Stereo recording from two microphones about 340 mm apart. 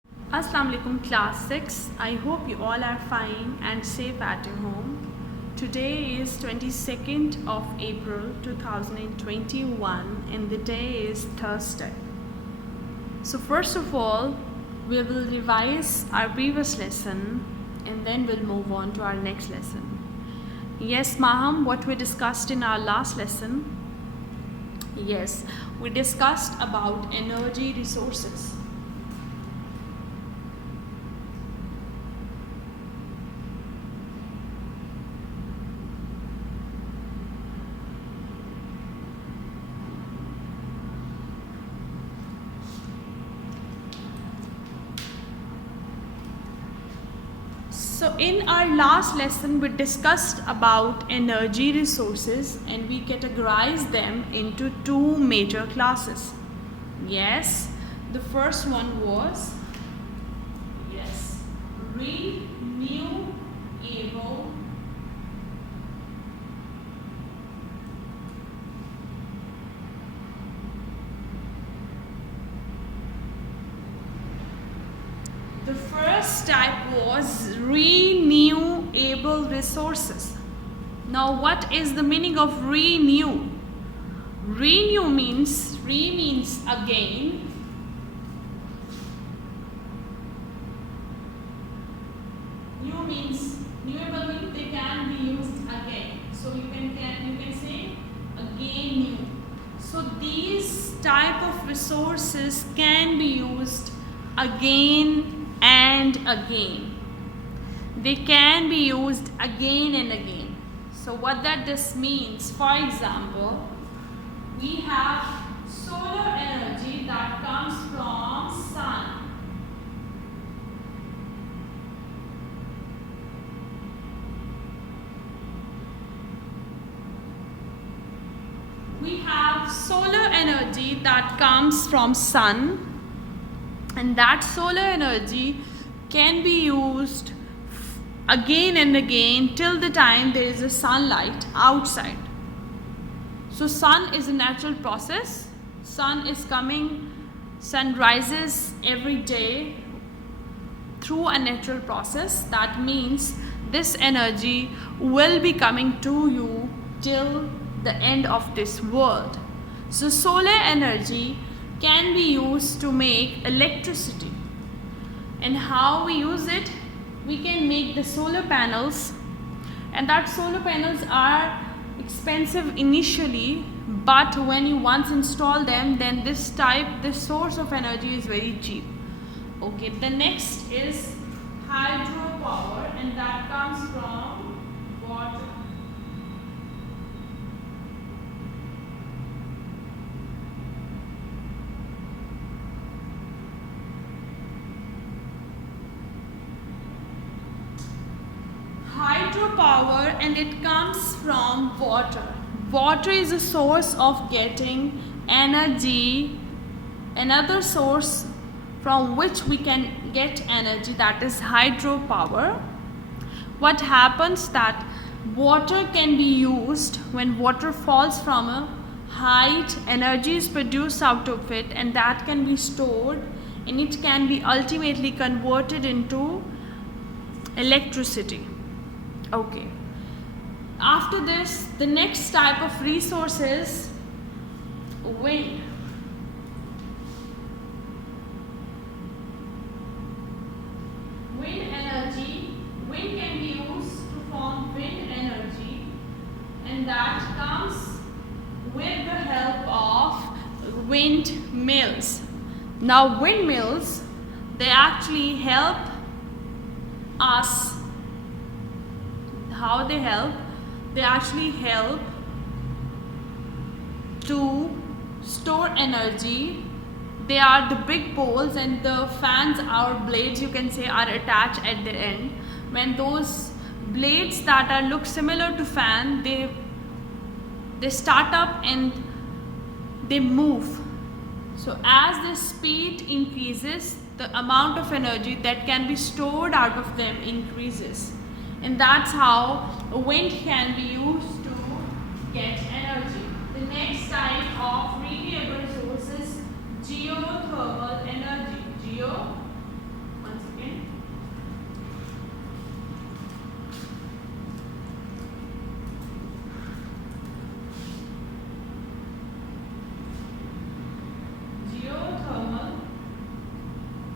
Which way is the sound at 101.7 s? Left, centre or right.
Right.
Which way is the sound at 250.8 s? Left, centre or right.
Right.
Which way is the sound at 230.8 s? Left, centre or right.
Centre.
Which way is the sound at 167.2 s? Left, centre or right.
Centre.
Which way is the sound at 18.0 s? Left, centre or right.
Centre.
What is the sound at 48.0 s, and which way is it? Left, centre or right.
A woman's voice, right.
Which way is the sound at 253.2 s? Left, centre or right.
Centre.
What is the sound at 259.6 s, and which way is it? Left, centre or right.
A woman's voice, centre.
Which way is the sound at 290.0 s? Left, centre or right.
Centre.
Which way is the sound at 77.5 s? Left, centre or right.
Centre.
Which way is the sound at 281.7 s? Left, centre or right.
Centre.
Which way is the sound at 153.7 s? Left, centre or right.
Centre.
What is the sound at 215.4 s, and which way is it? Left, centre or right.
A woman's voice, centre.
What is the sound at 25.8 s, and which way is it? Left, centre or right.
A woman's voice, centre.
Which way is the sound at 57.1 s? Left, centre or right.
Centre.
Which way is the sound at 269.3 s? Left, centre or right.
Centre.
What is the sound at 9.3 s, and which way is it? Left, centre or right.
A woman's voice, centre.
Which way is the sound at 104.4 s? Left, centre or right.
Centre.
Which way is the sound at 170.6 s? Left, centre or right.
Centre.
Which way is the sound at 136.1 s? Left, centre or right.
Centre.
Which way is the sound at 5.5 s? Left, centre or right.
Centre.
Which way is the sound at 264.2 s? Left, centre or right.
Centre.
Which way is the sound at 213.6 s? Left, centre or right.
Centre.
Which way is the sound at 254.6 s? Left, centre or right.
Centre.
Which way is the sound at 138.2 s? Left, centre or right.
Centre.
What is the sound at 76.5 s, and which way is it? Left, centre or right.
A woman's voice, right.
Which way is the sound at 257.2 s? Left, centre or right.
Centre.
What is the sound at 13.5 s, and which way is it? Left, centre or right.
A woman's voice, centre.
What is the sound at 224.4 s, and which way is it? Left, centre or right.
A woman's voice, centre.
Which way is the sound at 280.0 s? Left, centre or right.
Centre.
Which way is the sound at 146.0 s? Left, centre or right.
Centre.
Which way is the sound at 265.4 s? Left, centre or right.
Centre.